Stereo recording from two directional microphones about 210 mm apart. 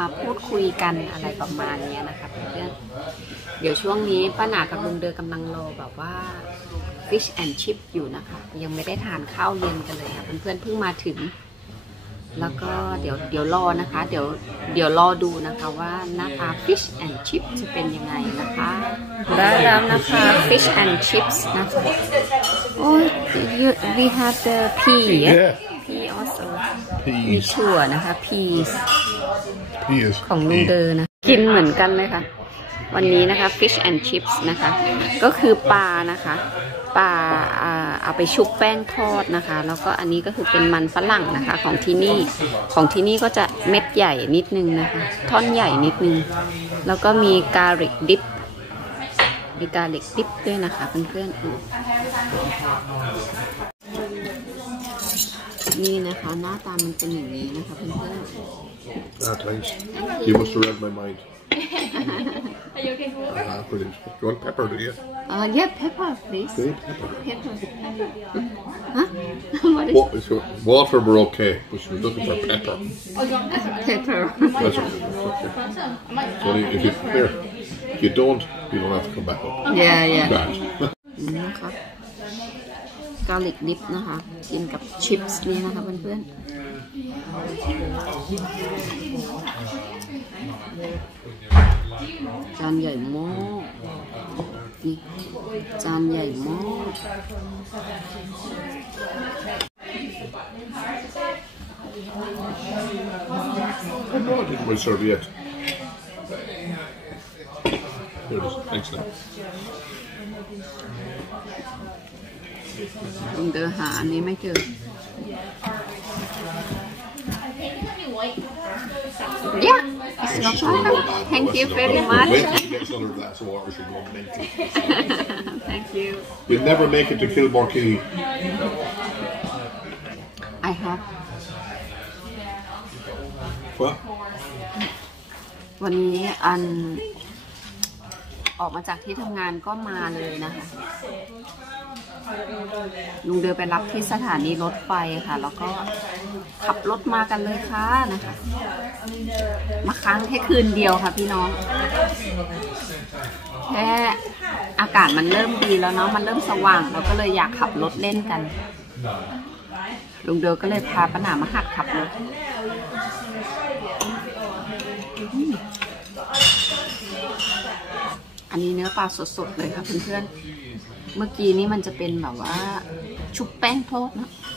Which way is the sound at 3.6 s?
5° right (ahead or behind).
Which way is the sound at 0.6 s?
5° right (ahead or behind).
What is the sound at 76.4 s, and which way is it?
A man's voice, 30° left (ahead or behind).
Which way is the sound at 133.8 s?
30° left (ahead or behind).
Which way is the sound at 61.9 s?
10° right (ahead or behind).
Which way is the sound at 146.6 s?
10° right (ahead or behind).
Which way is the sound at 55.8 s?
20° right (ahead or behind).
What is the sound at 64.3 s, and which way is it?
Speech, 20° left (ahead or behind).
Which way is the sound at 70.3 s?
20° left (ahead or behind).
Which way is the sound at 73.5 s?
15° right (ahead or behind).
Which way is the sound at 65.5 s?
15° right (ahead or behind).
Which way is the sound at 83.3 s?
15° right (ahead or behind).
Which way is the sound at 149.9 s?
5° right (ahead or behind).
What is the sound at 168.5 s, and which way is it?
Speech, 5° right (ahead or behind).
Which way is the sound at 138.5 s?
5° right (ahead or behind).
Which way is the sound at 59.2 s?
30° left (ahead or behind).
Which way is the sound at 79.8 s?
15° right (ahead or behind).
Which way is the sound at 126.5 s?
35° left (ahead or behind).